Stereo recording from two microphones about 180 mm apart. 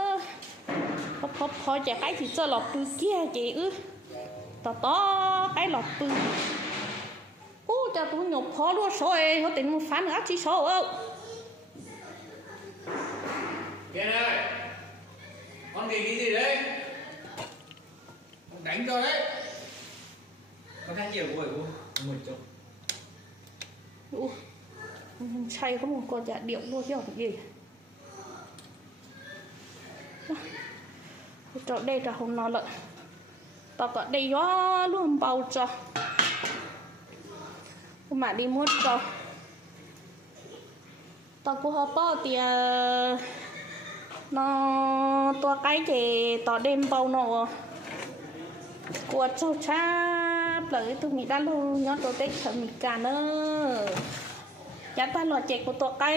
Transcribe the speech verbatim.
พอพอพอจะcái thì cho lọt từ kia chị ư to to cái lọt từ ô cho tôi nhục phó luôn rồi họ tính một phán nữa chỉ số ơ Kiên ơi con nghĩ cái gì đấy đánh cho đấy con đang nhiều rồi không một chút ủa say có một con dạ điệu luôn chứ không gì cho đây là không nói lợn tao có đây gió luôn bao cho mà đi mua đâu tao cũng hơi to thì nó to cái thì tao đem bao nó của cháu cha lấy tôi nghĩ đã luôn nhớ tôi tết thằng mình cả nữa chắc ta lo chạy của to cái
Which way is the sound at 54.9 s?
10° right (ahead or behind).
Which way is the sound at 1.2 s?
5° right (ahead or behind).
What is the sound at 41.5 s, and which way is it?
Speech, 25° right (ahead or behind).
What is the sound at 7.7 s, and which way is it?
A woman's voice, 20° right (ahead or behind).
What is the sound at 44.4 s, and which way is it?
Speech, 10° right (ahead or behind).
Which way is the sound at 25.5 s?
15° right (ahead or behind).